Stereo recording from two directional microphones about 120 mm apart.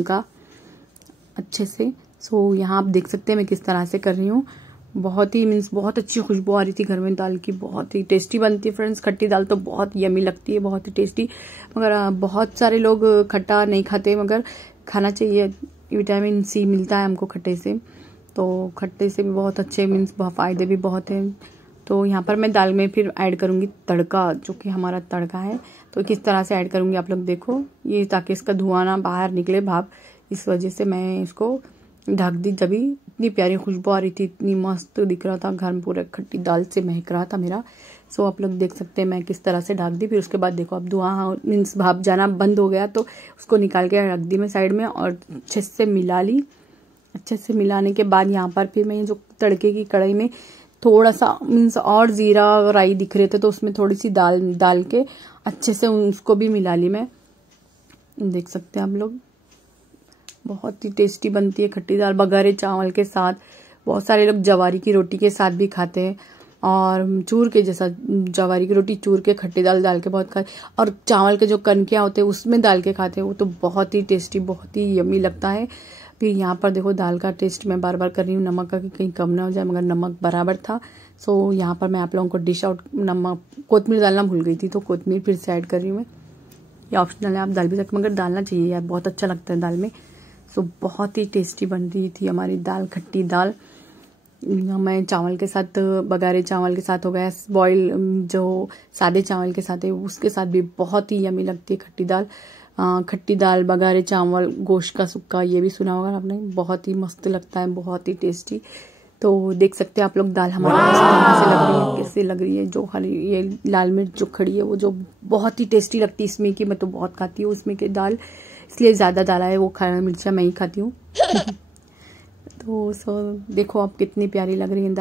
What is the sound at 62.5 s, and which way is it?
A woman's voice, 15° right (ahead or behind).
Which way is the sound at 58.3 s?
25° right (ahead or behind).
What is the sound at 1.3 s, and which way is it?
Speech, 30° right (ahead or behind).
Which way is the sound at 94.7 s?
25° right (ahead or behind).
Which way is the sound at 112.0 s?
20° right (ahead or behind).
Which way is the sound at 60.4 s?
25° right (ahead or behind).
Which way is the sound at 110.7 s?
Centre (ahead or behind).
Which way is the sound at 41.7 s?
25° right (ahead or behind).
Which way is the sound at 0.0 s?
30° right (ahead or behind).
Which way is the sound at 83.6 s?
30° right (ahead or behind).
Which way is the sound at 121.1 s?
Centre (ahead or behind).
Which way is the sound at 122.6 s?
25° right (ahead or behind).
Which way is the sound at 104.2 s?
35° right (ahead or behind).